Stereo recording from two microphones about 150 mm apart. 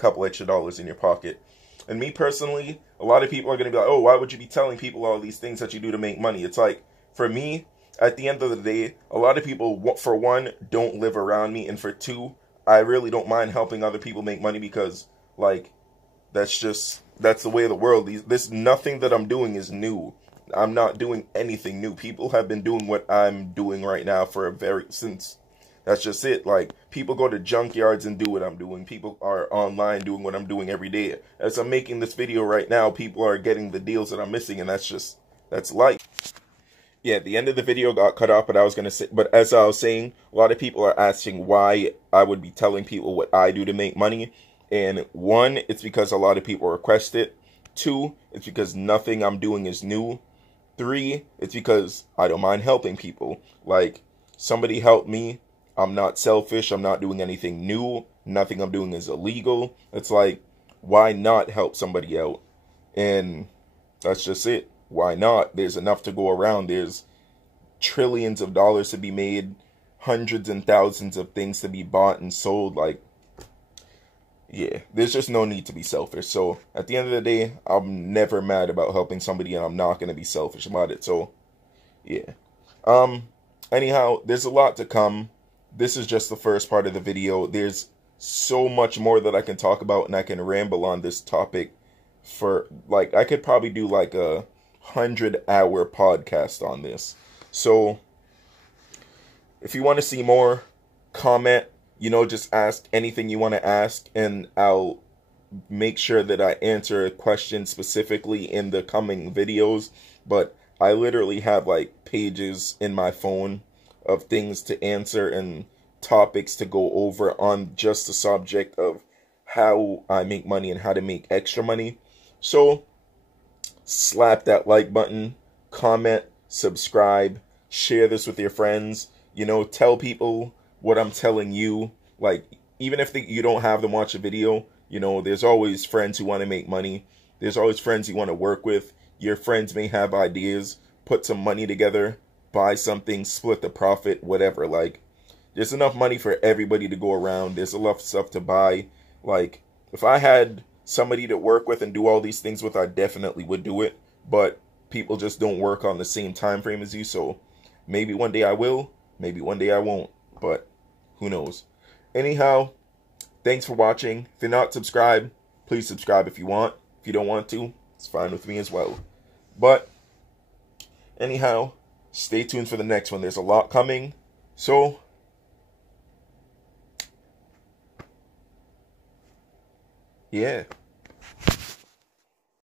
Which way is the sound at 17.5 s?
5° right (ahead or behind).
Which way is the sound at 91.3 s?
15° left (ahead or behind).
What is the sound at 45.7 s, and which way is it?
Speech, 15° left (ahead or behind).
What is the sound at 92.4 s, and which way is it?
Speech, 10° left (ahead or behind).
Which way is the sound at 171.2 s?
15° left (ahead or behind).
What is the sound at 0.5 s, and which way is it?
Speech, centre (ahead or behind).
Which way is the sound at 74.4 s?
10° left (ahead or behind).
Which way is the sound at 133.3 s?
5° left (ahead or behind).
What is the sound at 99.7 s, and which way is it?
Speech, 15° left (ahead or behind).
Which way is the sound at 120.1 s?
15° left (ahead or behind).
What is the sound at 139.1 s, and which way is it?
Speech, 5° right (ahead or behind).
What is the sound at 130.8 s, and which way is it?
Speech, 5° left (ahead or behind).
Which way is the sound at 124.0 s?
Centre (ahead or behind).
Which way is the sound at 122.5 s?
Centre (ahead or behind).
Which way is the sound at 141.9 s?
10° left (ahead or behind).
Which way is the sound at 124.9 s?
15° left (ahead or behind).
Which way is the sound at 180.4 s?
5° left (ahead or behind).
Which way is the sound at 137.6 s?
Centre (ahead or behind).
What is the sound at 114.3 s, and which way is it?
Speech, 15° left (ahead or behind).